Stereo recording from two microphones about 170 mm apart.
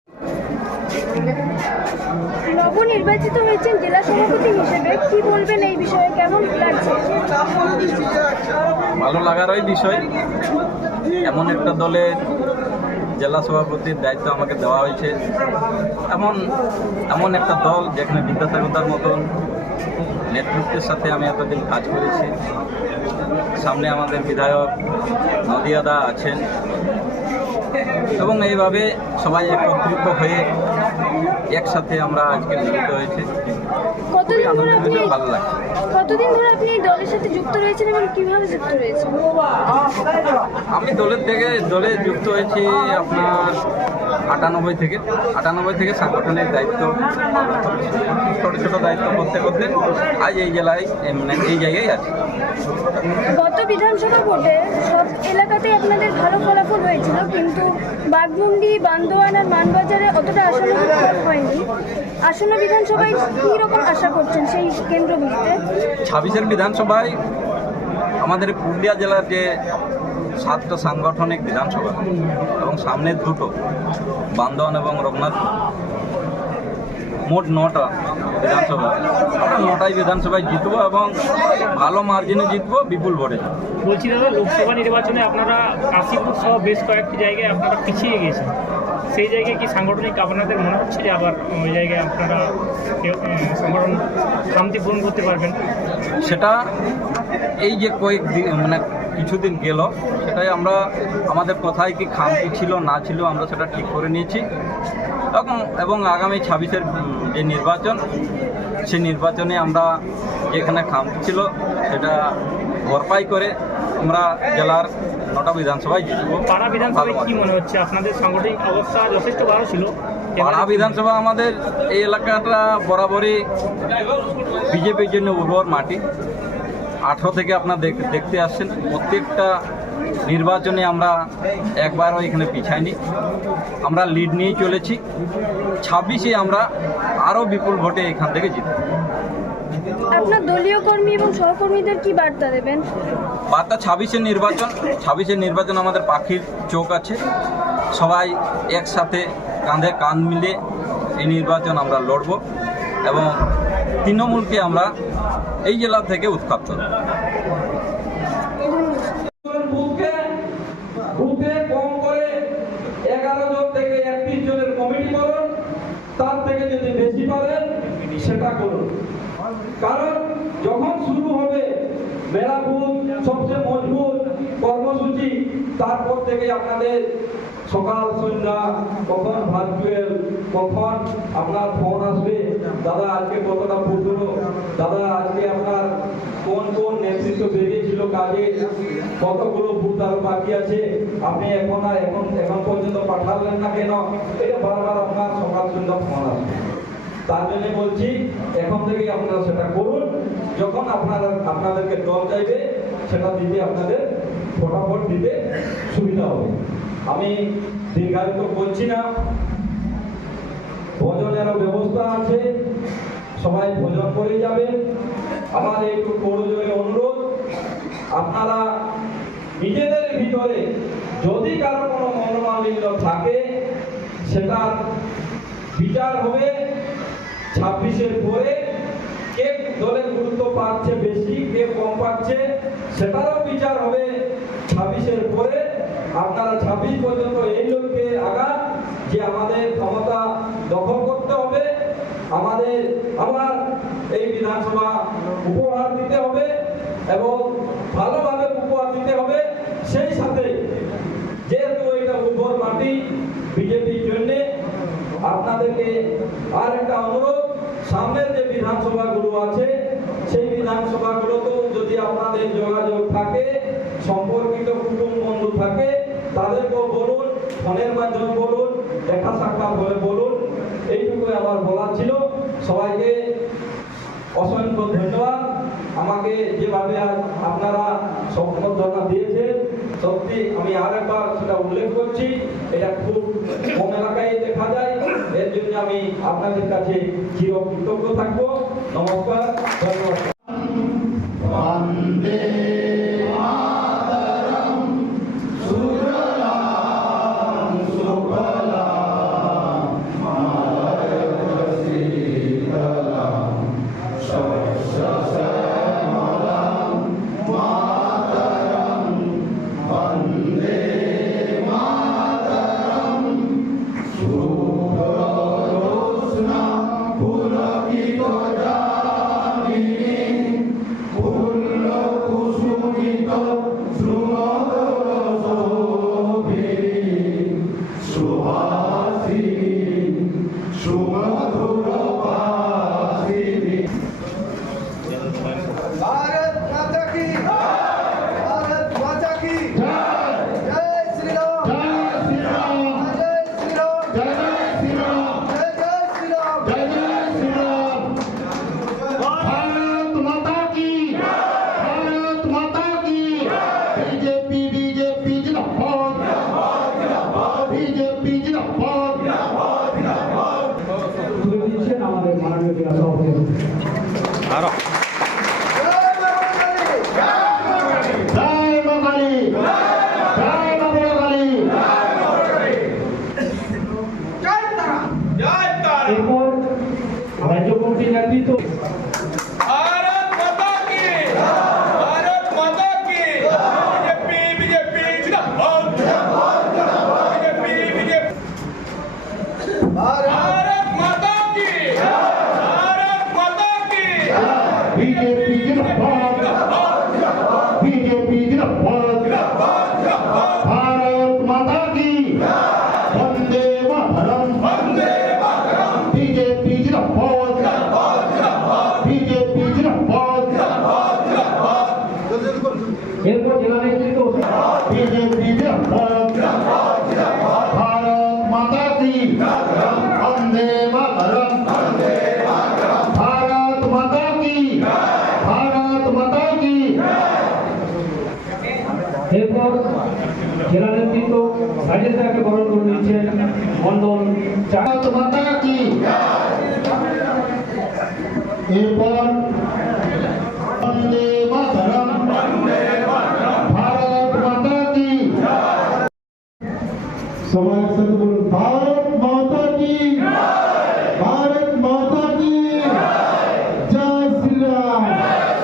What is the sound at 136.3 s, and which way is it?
Speech, centre (ahead or behind).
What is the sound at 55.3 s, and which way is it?
Speech, 75° left (ahead or behind).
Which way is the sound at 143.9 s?
Centre (ahead or behind).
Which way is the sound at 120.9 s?
25° left (ahead or behind).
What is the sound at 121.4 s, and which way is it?
Speech, centre (ahead or behind).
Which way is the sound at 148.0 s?
Centre (ahead or behind).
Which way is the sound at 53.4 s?
90° left.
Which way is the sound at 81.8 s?
Centre (ahead or behind).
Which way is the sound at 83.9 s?
55° left (ahead or behind).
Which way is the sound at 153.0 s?
Centre (ahead or behind).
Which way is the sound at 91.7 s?
55° left (ahead or behind).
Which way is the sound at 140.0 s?
80° left.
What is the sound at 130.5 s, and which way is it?
A man's voice, 30° left (ahead or behind).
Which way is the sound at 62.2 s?
75° left (ahead or behind).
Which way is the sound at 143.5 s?
Centre (ahead or behind).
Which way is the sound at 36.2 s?
90° left.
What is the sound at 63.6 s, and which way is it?
Speech, 70° left (ahead or behind).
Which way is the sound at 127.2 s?
5° left (ahead or behind).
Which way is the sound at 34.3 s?
90° left.